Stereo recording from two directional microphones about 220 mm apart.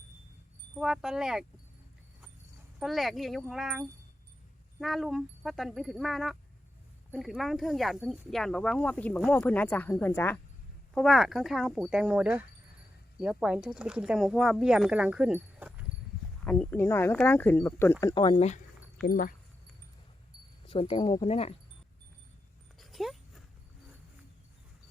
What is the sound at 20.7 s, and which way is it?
Speech, 25° left (ahead or behind).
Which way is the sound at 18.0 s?
20° left (ahead or behind).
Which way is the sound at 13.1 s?
5° right (ahead or behind).